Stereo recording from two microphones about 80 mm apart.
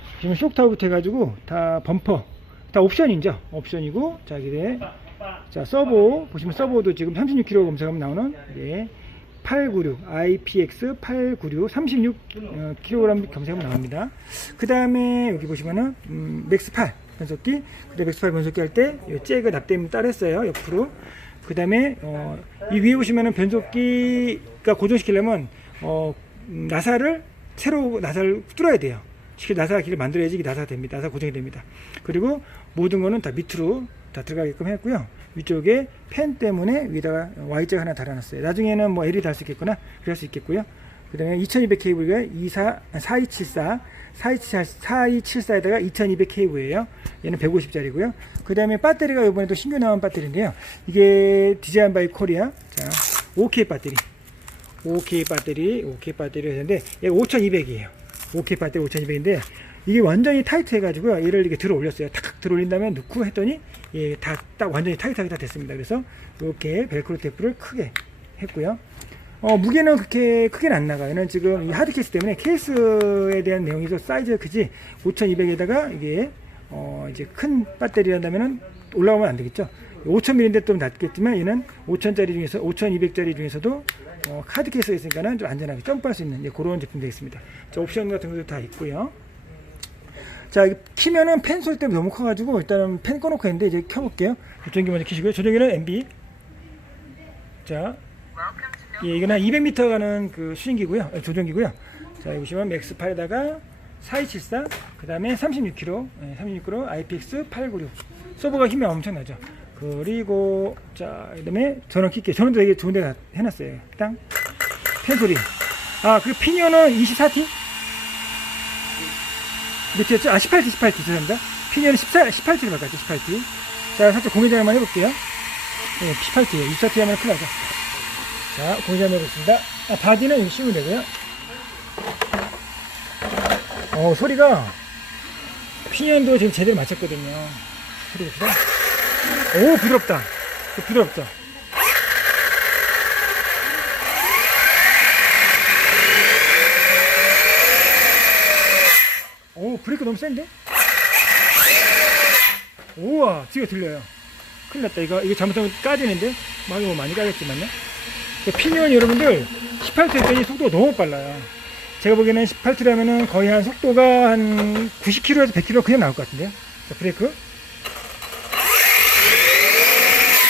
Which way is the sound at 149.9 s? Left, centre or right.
Right.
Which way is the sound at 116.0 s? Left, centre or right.
Right.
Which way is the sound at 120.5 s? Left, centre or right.
Right.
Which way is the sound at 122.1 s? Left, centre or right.
Right.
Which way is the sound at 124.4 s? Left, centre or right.
Right.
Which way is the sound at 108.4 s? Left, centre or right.
Centre.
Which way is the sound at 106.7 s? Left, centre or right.
Centre.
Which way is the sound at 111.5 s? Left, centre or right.
Right.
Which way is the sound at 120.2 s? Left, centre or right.
Right.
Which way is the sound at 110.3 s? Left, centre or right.
Centre.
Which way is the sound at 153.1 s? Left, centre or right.
Right.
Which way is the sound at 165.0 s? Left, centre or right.
Right.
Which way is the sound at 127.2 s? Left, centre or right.
Centre.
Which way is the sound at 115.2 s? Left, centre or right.
Right.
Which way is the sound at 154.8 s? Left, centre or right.
Centre.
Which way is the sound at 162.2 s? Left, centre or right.
Right.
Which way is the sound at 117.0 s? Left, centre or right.
Right.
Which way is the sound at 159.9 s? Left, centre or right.
Centre.